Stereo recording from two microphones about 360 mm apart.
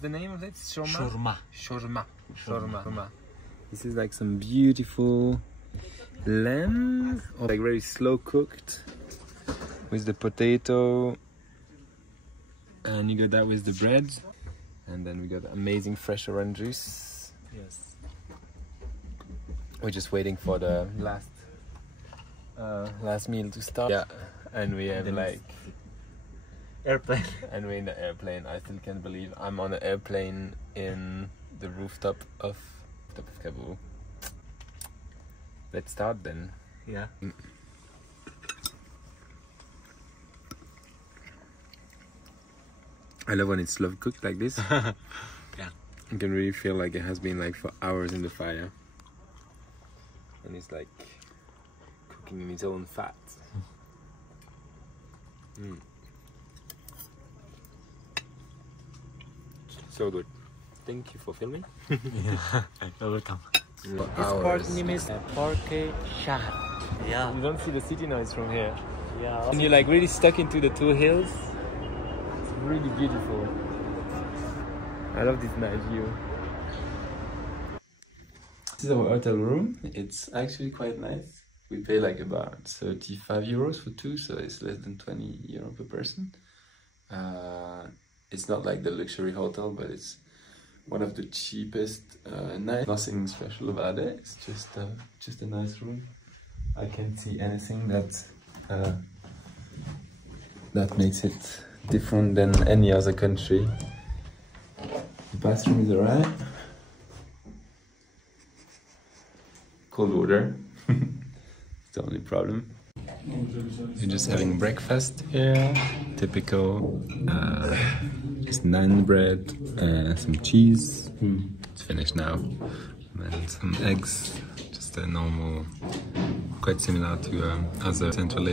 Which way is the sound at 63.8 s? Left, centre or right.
Centre.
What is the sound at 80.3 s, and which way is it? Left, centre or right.
Speech, centre.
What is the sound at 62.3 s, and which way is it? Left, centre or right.
Speech, centre.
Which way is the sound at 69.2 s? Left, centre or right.
Left.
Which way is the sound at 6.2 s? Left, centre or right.
Centre.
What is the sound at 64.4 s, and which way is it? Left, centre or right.
Speech, centre.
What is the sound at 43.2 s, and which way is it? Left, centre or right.
Speech, centre.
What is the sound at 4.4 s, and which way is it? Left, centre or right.
Speech, centre.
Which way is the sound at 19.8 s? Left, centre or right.
Centre.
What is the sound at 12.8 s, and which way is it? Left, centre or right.
Speech, centre.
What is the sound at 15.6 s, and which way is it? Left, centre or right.
Speech, right.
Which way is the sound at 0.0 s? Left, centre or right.
Centre.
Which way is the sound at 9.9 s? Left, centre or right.
Centre.